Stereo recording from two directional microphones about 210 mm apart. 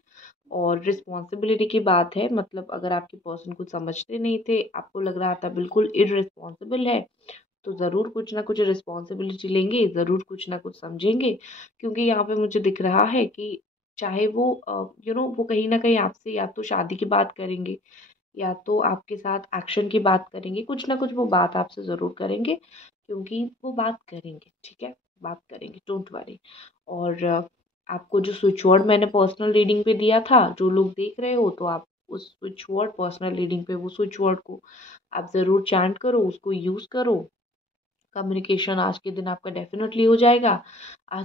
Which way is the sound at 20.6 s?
20° left (ahead or behind).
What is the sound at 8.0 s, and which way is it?
Speech, 20° left (ahead or behind).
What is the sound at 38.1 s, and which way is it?
Speech, 30° left (ahead or behind).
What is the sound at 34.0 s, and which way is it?
Speech, 35° left (ahead or behind).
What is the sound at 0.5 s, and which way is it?
Speech, 40° left (ahead or behind).